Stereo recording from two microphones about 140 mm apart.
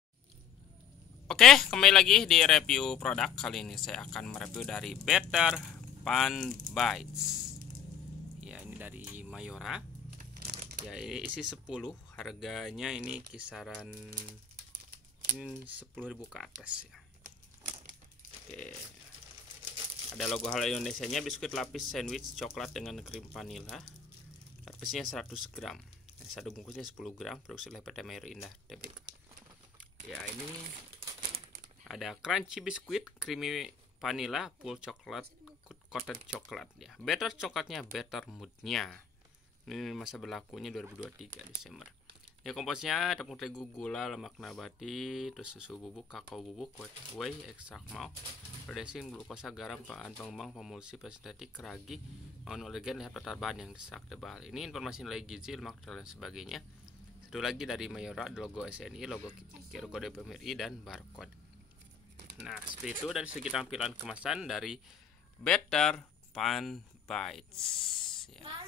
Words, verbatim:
Oke, kembali lagi di review produk. Kali ini saya akan mereview dari Better Fun Bites. Ya, ini dari Mayora. Ya, ini isi sepuluh. Harganya ini kisaran ini sepuluh ribu ke atas ya. Oke. Ada logo halal Indonesianya, biskuit lapis sandwich coklat dengan krim vanila. Lapisnya seratus gram. Satu bungkusnya sepuluh gram, produksi oleh P T Mayora Indah Tbk. Ya, ini ada crunchy biskuit, creamy vanilla, full coklat, coated coklat ya. Better coklatnya, better moodnya. Ini masa berlakunya dua ribu dua puluh tiga Desember. Ya, komposnya tepung terigu, gula, lemak nabati, terus susu bubuk, kakao bubuk, whey, ekstrak malt, dressing, glukosa, garam, bahan pengembang, pemulsi, sintetik, ragi, monolegan, lihat daftar bahan yang diserak tebal. Ini informasi nilai gizi, lemak dan sebagainya. Satu lagi dari Mayora, logo S N I, logo Q R kode P M R I dan barcode. Nah, seperti itu dari segi tampilan kemasan dari Better Fun Bites ya.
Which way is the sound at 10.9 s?
5° right (ahead or behind).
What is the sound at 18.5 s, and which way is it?
Speech, 10° left (ahead or behind).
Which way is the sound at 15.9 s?
Centre (ahead or behind).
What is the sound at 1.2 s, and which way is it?
Speech, 5° left (ahead or behind).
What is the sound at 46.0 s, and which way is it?
Speech, centre (ahead or behind).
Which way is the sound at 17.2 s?
60° right (ahead or behind).